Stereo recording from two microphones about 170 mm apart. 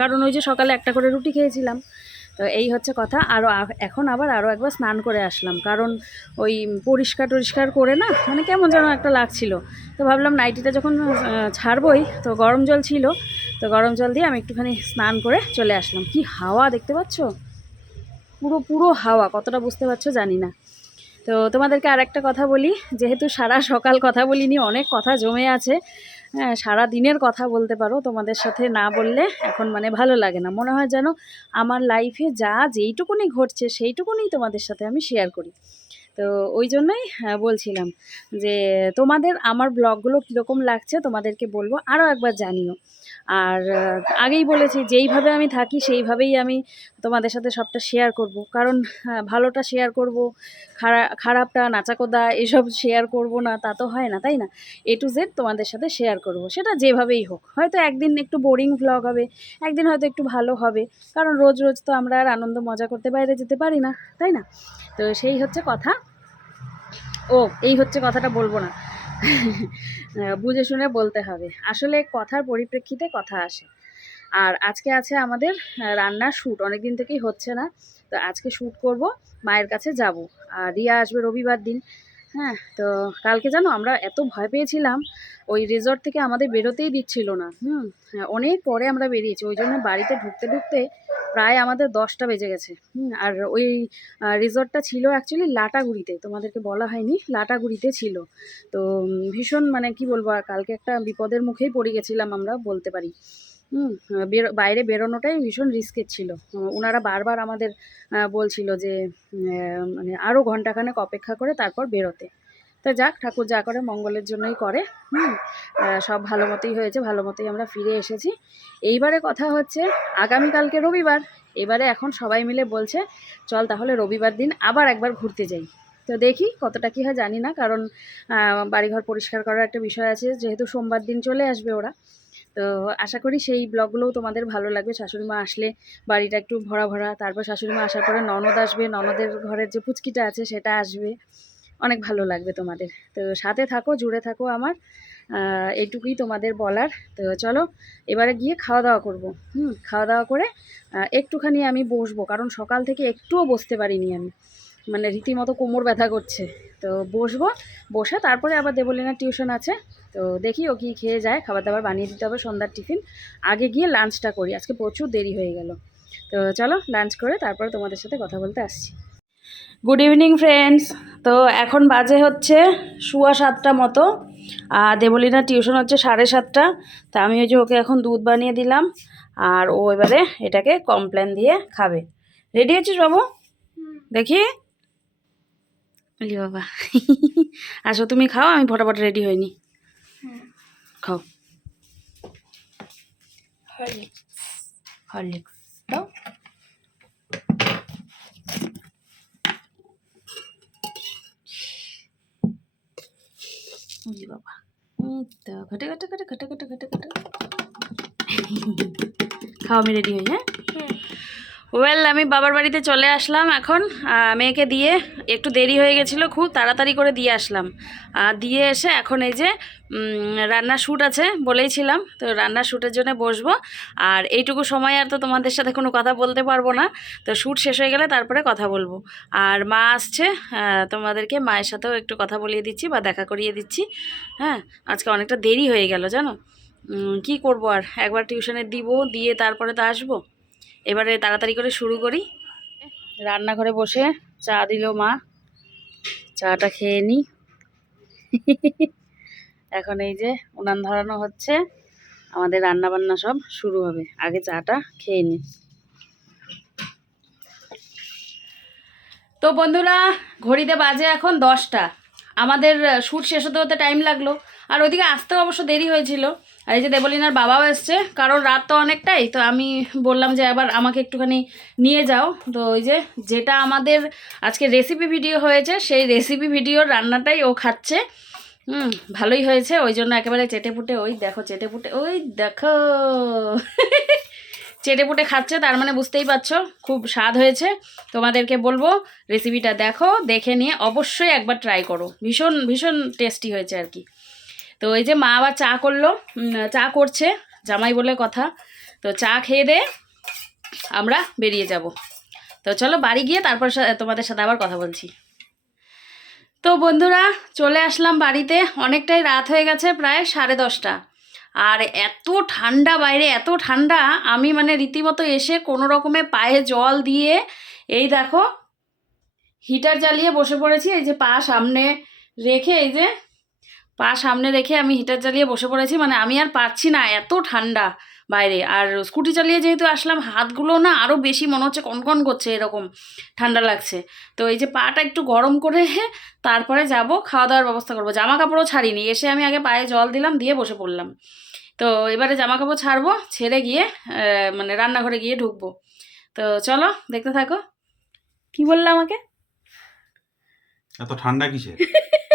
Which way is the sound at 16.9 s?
20° left (ahead or behind).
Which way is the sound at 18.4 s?
10° left (ahead or behind).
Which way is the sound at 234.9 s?
Centre (ahead or behind).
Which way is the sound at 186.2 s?
Centre (ahead or behind).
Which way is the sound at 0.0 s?
5° right (ahead or behind).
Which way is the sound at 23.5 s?
Centre (ahead or behind).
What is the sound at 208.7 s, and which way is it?
A woman's voice, 5° left (ahead or behind).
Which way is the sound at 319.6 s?
25° right (ahead or behind).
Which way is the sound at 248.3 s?
10° right (ahead or behind).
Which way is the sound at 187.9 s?
Centre (ahead or behind).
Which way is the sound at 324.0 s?
Centre (ahead or behind).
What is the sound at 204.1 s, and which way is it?
A woman's voice, 5° right (ahead or behind).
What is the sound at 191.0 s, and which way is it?
Speech, 5° left (ahead or behind).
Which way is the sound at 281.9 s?
15° right (ahead or behind).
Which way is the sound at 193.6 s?
60° left (ahead or behind).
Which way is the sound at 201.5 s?
5° right (ahead or behind).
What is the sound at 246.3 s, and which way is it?
Speech, 5° right (ahead or behind).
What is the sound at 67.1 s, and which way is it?
Speech, 25° left (ahead or behind).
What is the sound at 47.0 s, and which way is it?
Speech, centre (ahead or behind).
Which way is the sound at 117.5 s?
20° left (ahead or behind).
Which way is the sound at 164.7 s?
20° left (ahead or behind).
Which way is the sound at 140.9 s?
20° left (ahead or behind).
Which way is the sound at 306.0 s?
Centre (ahead or behind).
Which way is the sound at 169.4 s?
Centre (ahead or behind).